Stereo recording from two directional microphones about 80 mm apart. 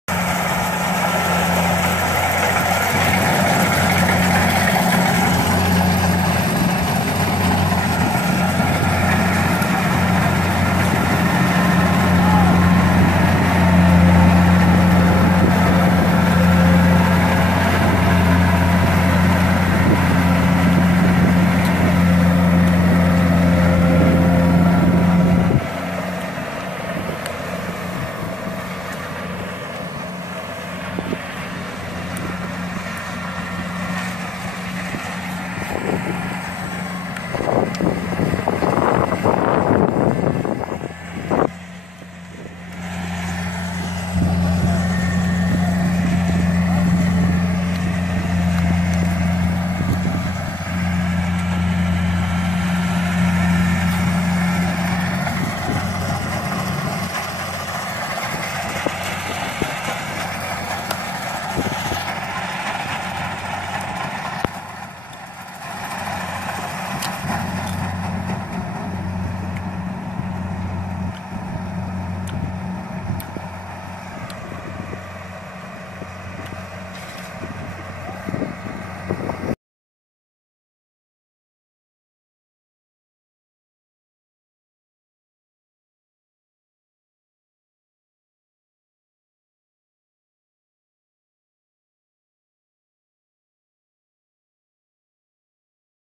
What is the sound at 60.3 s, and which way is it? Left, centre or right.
Vehicle, left.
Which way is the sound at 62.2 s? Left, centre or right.
Centre.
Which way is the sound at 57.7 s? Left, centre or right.
Left.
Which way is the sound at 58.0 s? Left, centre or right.
Left.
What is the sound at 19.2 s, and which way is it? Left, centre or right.
Vehicle, centre.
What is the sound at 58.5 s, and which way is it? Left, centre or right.
Vehicle, centre.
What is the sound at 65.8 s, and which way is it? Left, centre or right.
Vehicle, centre.